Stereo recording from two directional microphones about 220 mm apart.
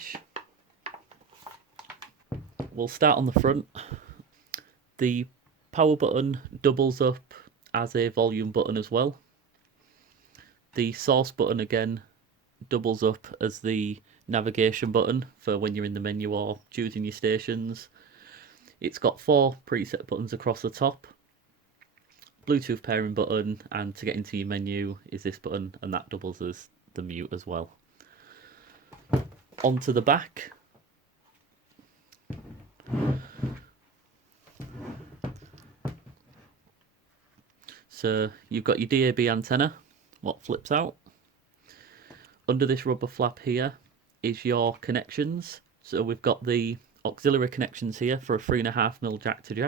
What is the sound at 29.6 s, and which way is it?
Speech, 40° right (ahead or behind).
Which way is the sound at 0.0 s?
40° right (ahead or behind).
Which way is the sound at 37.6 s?
40° right (ahead or behind).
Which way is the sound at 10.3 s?
45° right (ahead or behind).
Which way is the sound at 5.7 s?
30° right (ahead or behind).